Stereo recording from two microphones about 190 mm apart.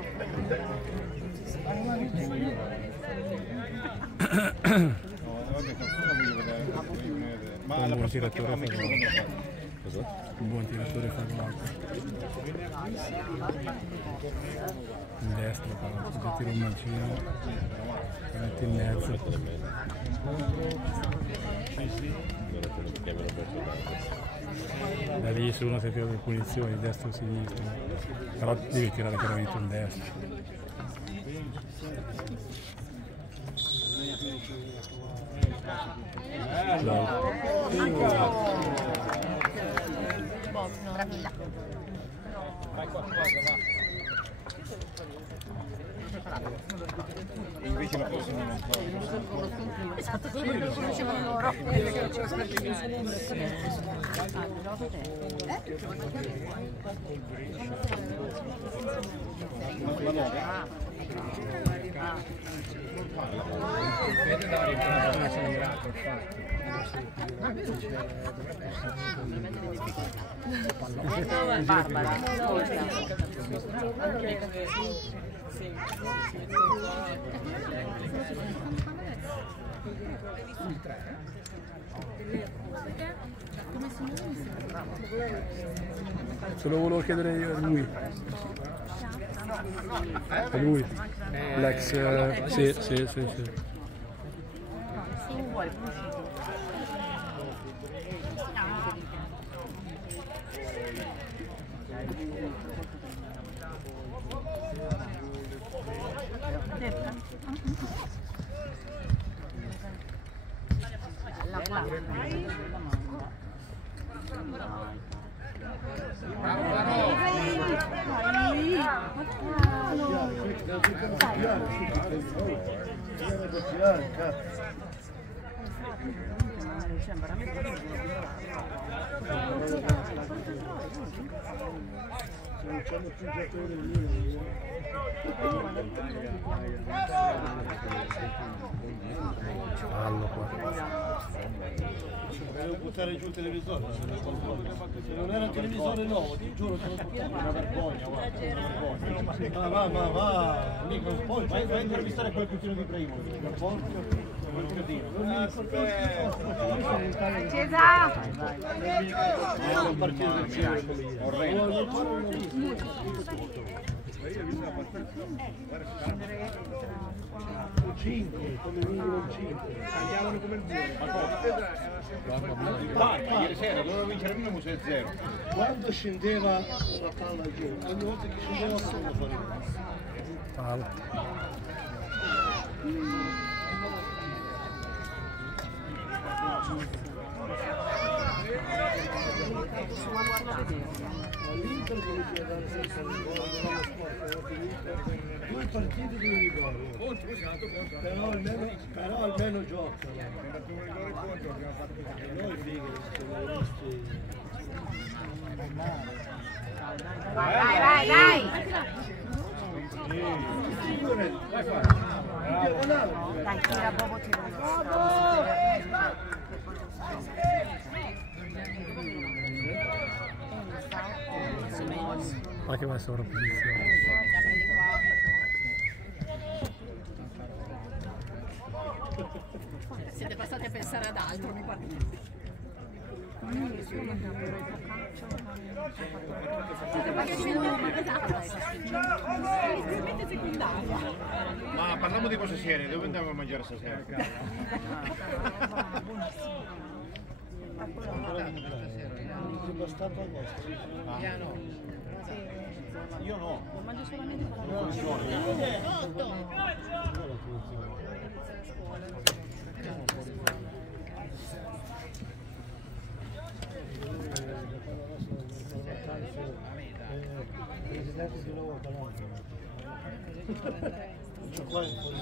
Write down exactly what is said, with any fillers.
Ma un buon tiratore fa gol. Cosa? Un buon tiratore fa gol. In destra, però, tira un mancino, metti in mezzo. Da lì se uno si tira le punizioni, destra o sinistra, però devi tirare chiaramente in destra. No. Fai qualcosa, va. Invece la possono non fare. Esatto, quello lo conoscevano loro. Vede da riprendere sono grato, infatti. Barbara. Se lo volevo chiedere io a lui. A lui. L'ex. Eh, sì, sì, sì, sì. Non c'hanno più giocatori lì. Fallo qua. Devo buttare giù il televisore. Se non era il televisore nuovo, ti giuro che è una vergogna, guarda. Ma va, ma va, mica non puoi, vai a intervistare quel cucino di Primo. Cesa! Non partire del cielo. cinque, come minimo cinque. Tagliavano come il buono. Ieri sera doveva vincere il minimo sei zero. Quando scendeva la palla giù, ogni volta che scendeva solo fuori. Palla. L'Inter voleva dare senza rigore, due partite di rigore, però almeno, però almeno giocano. Noi fighi, vai, vai, dai! Dai, tira proprio tiro. Ma che va sovrapposizione. Siete passati a pensare ad altro, mi guardi. Ma parliamo di cose serie, dove andiamo a mangiare stasera? Bastato agosto. Ah. No. Io no. Lo mangio solamente con la funzione. Presidente di nuovo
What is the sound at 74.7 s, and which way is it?
A child's voice, 15° right (ahead or behind).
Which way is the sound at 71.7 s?
35° left (ahead or behind).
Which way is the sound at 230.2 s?
50° left (ahead or behind).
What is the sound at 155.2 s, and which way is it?
Speech, 40° left (ahead or behind).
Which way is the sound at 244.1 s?
45° left (ahead or behind).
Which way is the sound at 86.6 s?
15° left (ahead or behind).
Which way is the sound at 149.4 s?
30° left (ahead or behind).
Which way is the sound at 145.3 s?
35° left (ahead or behind).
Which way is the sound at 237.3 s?
55° left (ahead or behind).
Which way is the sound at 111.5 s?
15° right (ahead or behind).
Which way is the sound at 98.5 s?
25° left (ahead or behind).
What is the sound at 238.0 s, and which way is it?
Speech, 45° left (ahead or behind).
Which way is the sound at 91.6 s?
10° left (ahead or behind).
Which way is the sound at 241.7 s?
60° left (ahead or behind).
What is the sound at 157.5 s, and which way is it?
Speech, 5° left (ahead or behind).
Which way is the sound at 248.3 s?
45° left (ahead or behind).